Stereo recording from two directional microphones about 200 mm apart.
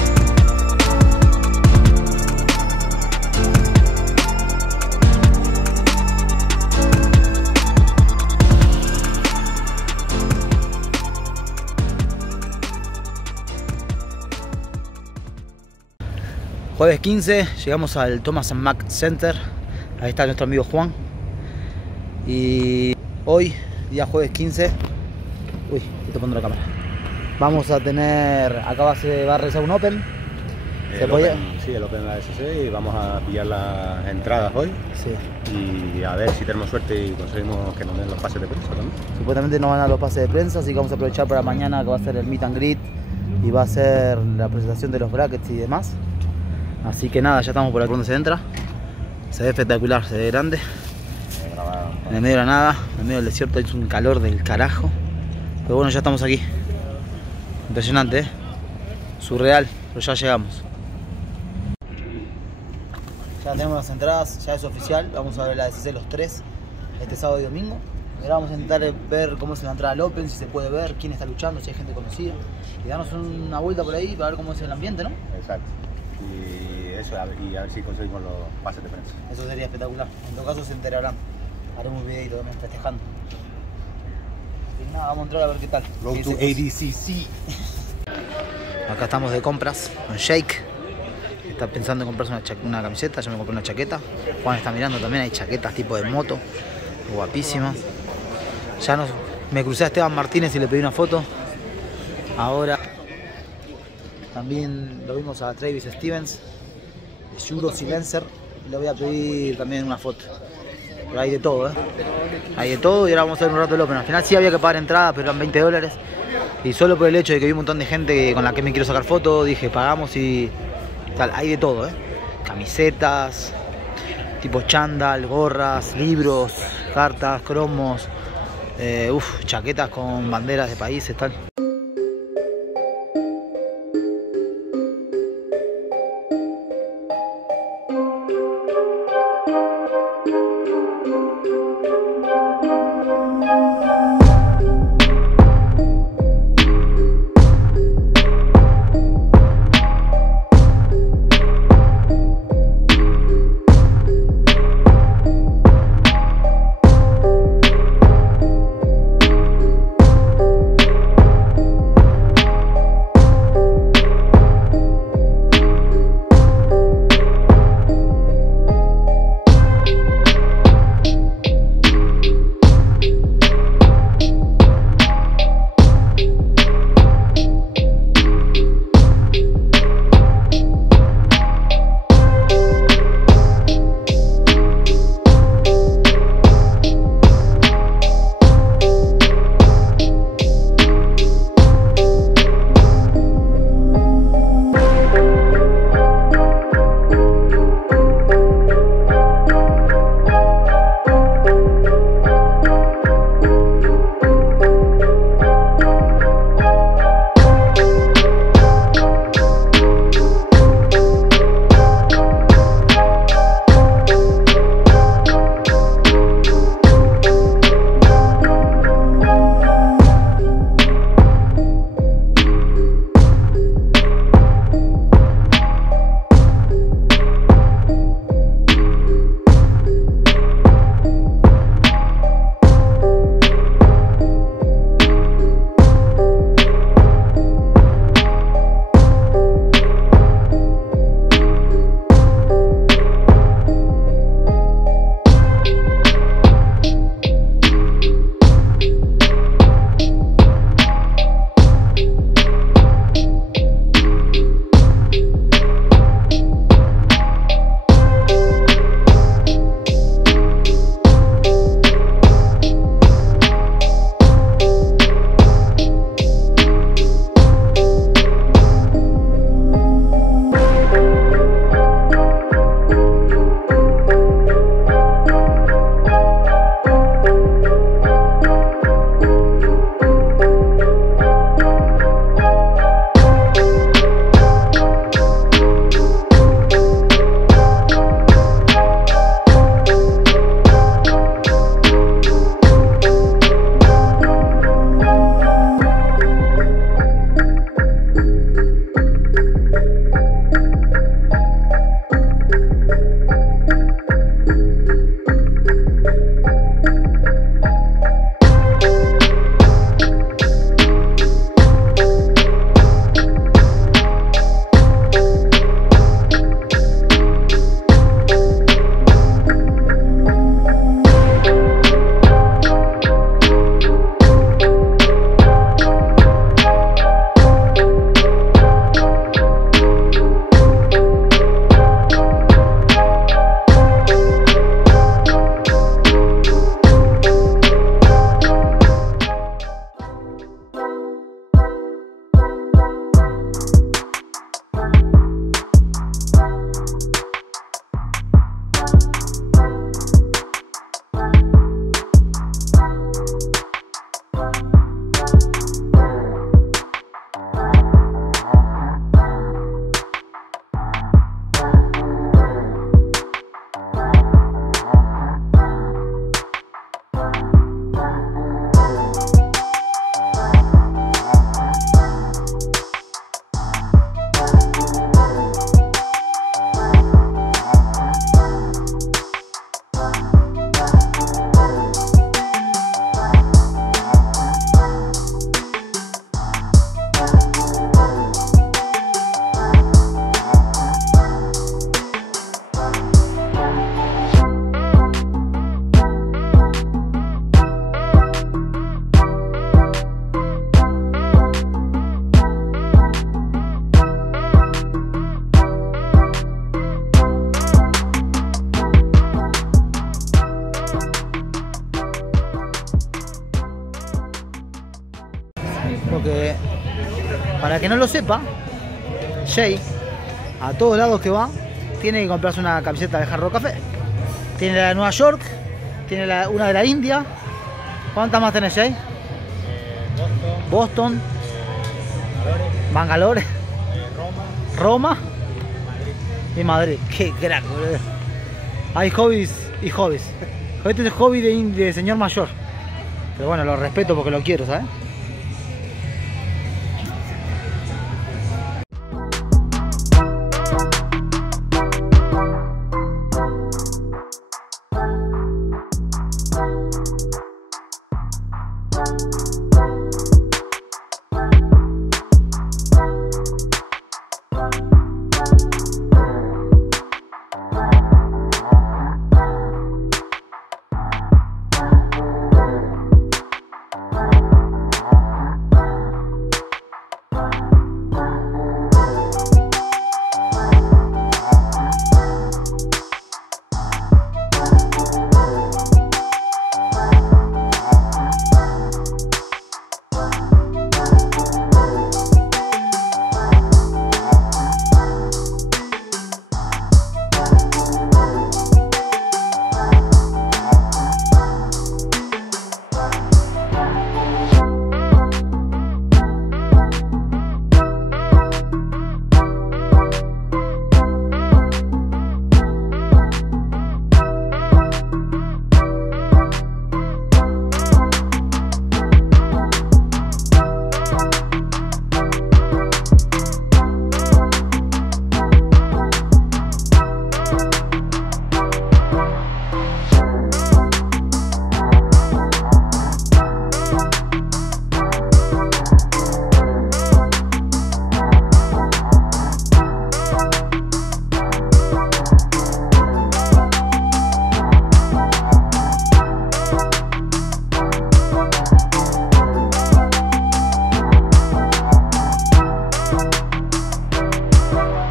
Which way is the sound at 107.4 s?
10° left (ahead or behind).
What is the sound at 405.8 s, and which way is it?
Music, 10° right (ahead or behind).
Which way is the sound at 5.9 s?
Centre (ahead or behind).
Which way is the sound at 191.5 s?
Centre (ahead or behind).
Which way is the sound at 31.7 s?
20° right (ahead or behind).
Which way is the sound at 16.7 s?
Centre (ahead or behind).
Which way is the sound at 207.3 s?
Centre (ahead or behind).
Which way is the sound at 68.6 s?
35° right (ahead or behind).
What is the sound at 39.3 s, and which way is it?
Speech, 15° right (ahead or behind).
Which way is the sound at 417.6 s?
5° right (ahead or behind).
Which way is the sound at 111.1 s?
5° right (ahead or behind).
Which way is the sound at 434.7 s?
5° right (ahead or behind).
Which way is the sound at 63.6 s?
35° right (ahead or behind).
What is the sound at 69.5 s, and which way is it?
Speech, 30° right (ahead or behind).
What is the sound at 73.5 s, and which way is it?
Speech, 25° right (ahead or behind).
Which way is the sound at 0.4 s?
Centre (ahead or behind).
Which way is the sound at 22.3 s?
15° right (ahead or behind).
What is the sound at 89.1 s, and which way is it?
Speech, centre (ahead or behind).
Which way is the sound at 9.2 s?
Centre (ahead or behind).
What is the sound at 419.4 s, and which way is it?
Speech, 5° right (ahead or behind).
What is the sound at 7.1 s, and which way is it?
Music, centre (ahead or behind).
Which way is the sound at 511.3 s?
15° right (ahead or behind).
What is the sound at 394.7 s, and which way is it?
Music, 15° right (ahead or behind).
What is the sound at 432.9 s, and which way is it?
Speech, 5° right (ahead or behind).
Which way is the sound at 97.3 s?
Centre (ahead or behind).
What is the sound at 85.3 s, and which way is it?
Speech, 45° right (ahead or behind).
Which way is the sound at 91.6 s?
5° right (ahead or behind).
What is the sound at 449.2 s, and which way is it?
Music, centre (ahead or behind).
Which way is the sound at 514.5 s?
15° right (ahead or behind).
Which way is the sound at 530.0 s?
Centre (ahead or behind).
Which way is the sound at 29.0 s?
50° right (ahead or behind).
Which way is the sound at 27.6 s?
20° right (ahead or behind).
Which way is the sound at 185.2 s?
Centre (ahead or behind).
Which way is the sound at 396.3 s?
10° right (ahead or behind).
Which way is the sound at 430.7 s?
10° right (ahead or behind).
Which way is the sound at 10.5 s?
Centre (ahead or behind).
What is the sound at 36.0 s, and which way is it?
Speech, 5° left (ahead or behind).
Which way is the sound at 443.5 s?
5° right (ahead or behind).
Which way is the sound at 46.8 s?
10° right (ahead or behind).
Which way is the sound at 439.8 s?
5° right (ahead or behind).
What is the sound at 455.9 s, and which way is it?
Music, centre (ahead or behind).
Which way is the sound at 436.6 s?
5° right (ahead or behind).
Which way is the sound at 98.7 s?
Centre (ahead or behind).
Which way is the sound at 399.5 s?
10° right (ahead or behind).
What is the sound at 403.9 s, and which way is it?
Music, centre (ahead or behind).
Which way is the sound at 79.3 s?
35° right (ahead or behind).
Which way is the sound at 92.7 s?
5° right (ahead or behind).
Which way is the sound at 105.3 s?
15° left (ahead or behind).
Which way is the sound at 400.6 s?
Centre (ahead or behind).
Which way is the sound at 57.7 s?
Centre (ahead or behind).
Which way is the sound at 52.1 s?
Centre (ahead or behind).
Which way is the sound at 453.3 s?
Centre (ahead or behind).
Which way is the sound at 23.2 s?
20° right (ahead or behind).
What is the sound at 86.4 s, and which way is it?
Speech, 15° left (ahead or behind).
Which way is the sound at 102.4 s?
10° right (ahead or behind).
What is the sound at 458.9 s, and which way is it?
Music, centre (ahead or behind).